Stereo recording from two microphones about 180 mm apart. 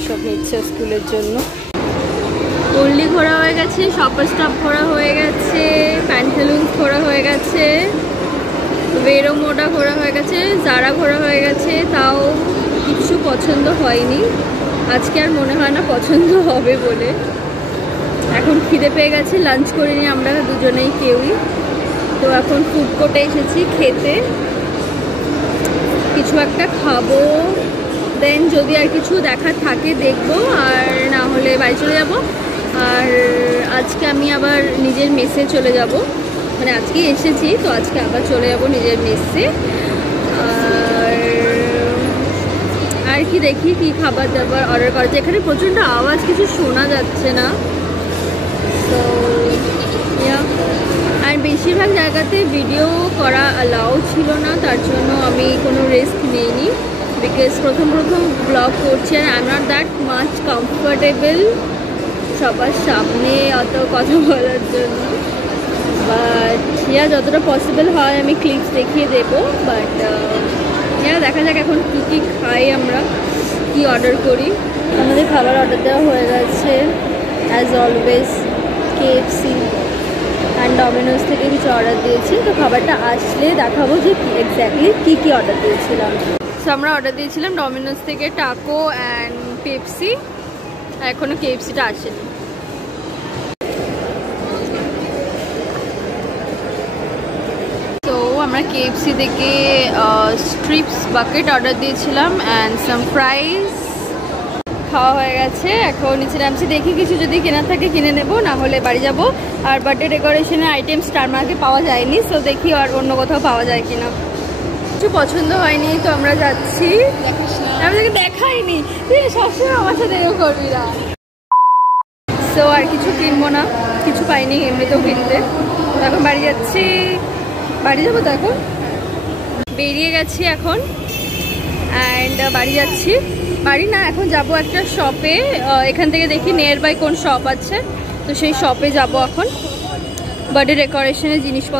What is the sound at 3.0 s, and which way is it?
Speech, 5° right (ahead or behind).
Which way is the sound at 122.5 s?
5° right (ahead or behind).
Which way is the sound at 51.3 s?
5° right (ahead or behind).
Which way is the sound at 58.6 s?
5° right (ahead or behind).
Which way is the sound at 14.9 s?
5° right (ahead or behind).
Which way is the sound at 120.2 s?
25° right (ahead or behind).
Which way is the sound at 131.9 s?
5° right (ahead or behind).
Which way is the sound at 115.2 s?
5° right (ahead or behind).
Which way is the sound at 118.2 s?
40° right (ahead or behind).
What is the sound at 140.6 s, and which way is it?
Speech, 5° right (ahead or behind).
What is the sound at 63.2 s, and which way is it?
Speech, 10° right (ahead or behind).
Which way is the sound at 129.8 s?
5° right (ahead or behind).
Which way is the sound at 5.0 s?
5° right (ahead or behind).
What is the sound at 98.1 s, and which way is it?
Speech, centre (ahead or behind).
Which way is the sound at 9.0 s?
Centre (ahead or behind).